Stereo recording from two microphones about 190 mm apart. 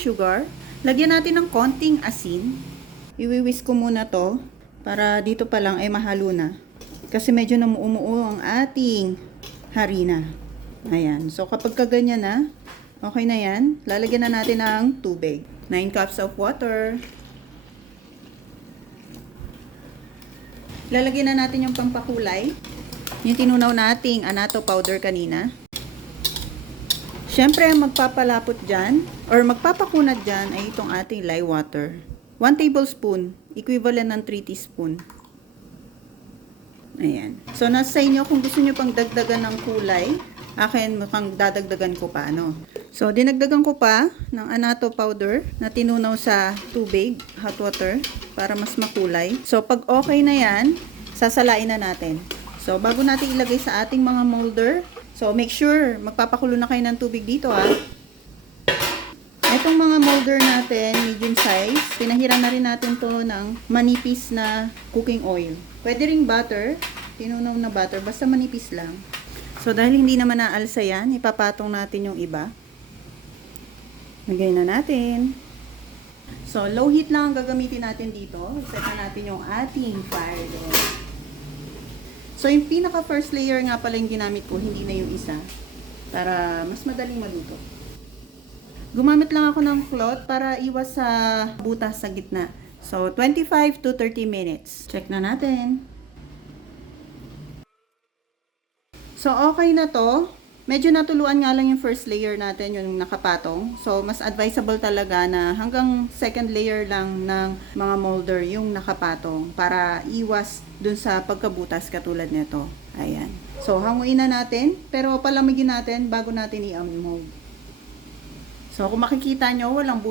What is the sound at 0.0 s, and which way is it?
A woman's voice, 60° right (ahead or behind).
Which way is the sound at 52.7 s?
55° right (ahead or behind).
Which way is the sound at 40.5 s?
60° right (ahead or behind).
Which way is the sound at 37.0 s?
55° right (ahead or behind).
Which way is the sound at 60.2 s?
45° right (ahead or behind).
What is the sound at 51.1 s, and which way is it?
A woman's voice, 40° right (ahead or behind).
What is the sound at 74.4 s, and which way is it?
A woman's voice, 40° right (ahead or behind).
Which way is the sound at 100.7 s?
70° right (ahead or behind).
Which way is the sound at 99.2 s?
65° right (ahead or behind).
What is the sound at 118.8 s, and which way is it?
A woman's voice, 70° right (ahead or behind).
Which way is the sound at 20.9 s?
55° right (ahead or behind).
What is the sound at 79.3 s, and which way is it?
Speech, 55° right (ahead or behind).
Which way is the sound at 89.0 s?
60° right (ahead or behind).